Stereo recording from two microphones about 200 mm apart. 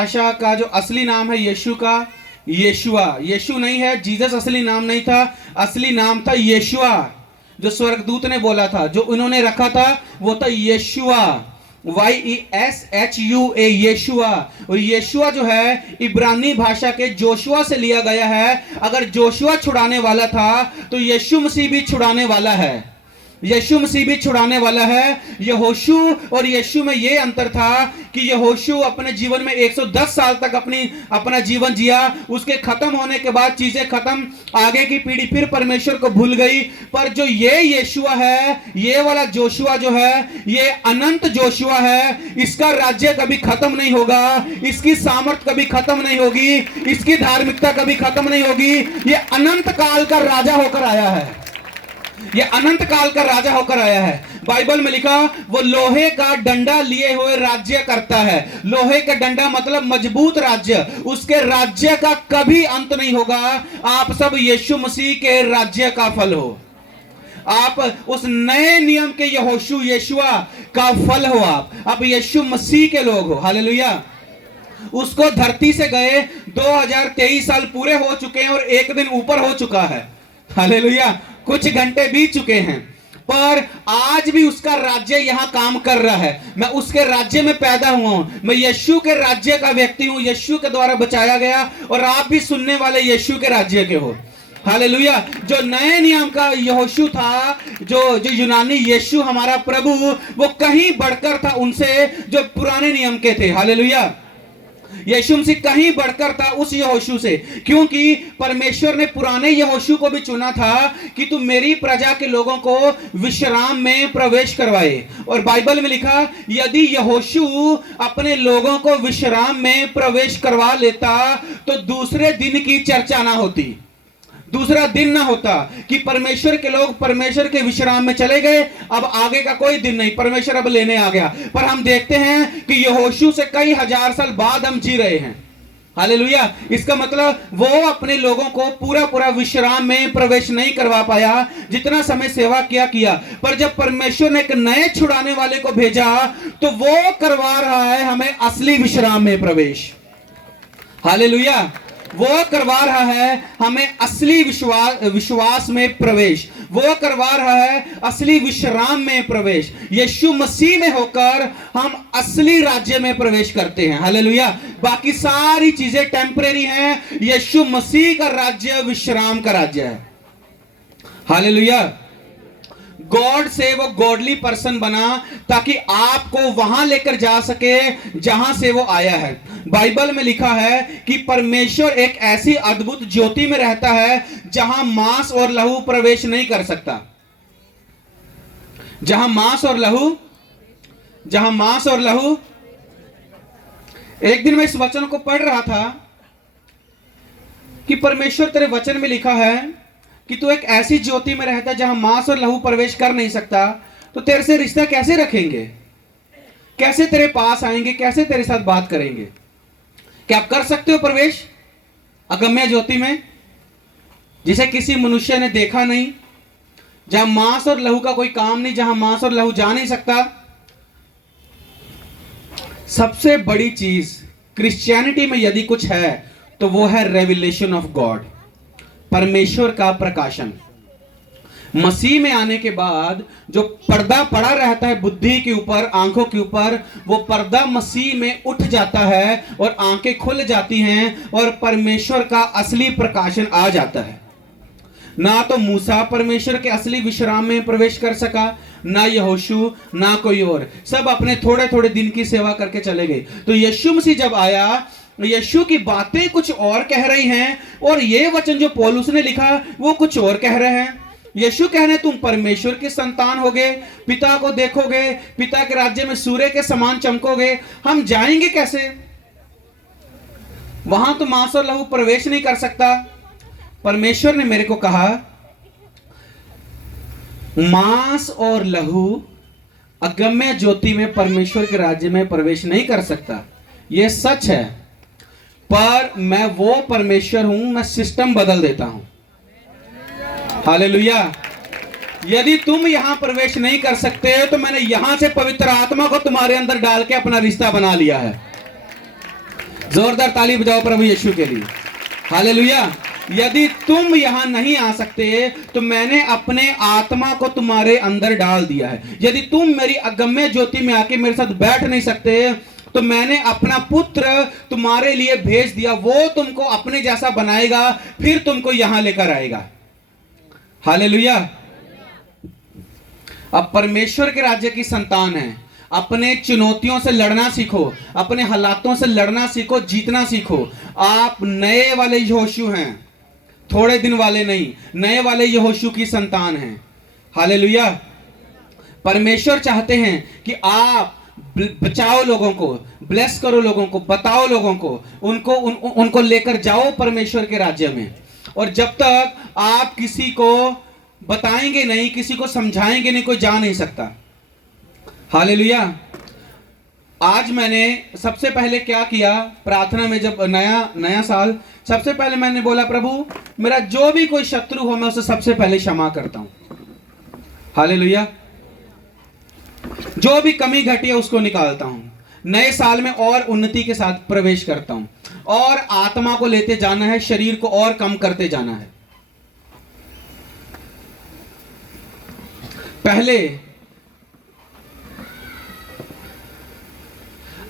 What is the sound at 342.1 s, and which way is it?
A man's voice, 55° left (ahead or behind).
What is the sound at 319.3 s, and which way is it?
Speech, 55° left (ahead or behind).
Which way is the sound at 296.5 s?
55° left (ahead or behind).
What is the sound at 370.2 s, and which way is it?
Speech, 55° left (ahead or behind).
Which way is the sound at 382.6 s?
55° left (ahead or behind).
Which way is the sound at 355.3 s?
55° left (ahead or behind).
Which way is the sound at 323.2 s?
55° left (ahead or behind).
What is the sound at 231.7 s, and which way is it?
Speech, 55° left (ahead or behind).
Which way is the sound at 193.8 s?
55° left (ahead or behind).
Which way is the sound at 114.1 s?
55° left (ahead or behind).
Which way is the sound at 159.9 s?
55° left (ahead or behind).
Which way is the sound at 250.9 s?
55° left (ahead or behind).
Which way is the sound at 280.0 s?
55° left (ahead or behind).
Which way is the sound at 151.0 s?
55° left (ahead or behind).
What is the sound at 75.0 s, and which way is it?
A man's voice, 55° left (ahead or behind).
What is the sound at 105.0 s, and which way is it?
Speech, 55° left (ahead or behind).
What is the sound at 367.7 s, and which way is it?
Speech, 55° left (ahead or behind).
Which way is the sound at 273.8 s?
55° left (ahead or behind).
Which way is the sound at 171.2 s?
55° left (ahead or behind).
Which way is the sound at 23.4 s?
55° left (ahead or behind).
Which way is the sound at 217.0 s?
55° left (ahead or behind).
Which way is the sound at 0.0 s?
55° left (ahead or behind).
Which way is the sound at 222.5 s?
55° left (ahead or behind).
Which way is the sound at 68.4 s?
55° left (ahead or behind).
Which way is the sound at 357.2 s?
55° left (ahead or behind).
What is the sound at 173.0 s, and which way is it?
Speech, 55° left (ahead or behind).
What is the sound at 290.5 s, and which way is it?
A man's voice, 55° left (ahead or behind).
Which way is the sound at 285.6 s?
55° left (ahead or behind).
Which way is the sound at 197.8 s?
55° left (ahead or behind).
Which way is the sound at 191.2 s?
55° left (ahead or behind).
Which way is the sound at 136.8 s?
55° left (ahead or behind).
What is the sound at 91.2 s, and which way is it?
Speech, 55° left (ahead or behind).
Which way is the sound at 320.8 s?
55° left (ahead or behind).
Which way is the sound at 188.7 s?
55° left (ahead or behind).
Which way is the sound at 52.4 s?
55° left (ahead or behind).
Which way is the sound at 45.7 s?
55° left (ahead or behind).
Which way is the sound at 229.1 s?
55° left (ahead or behind).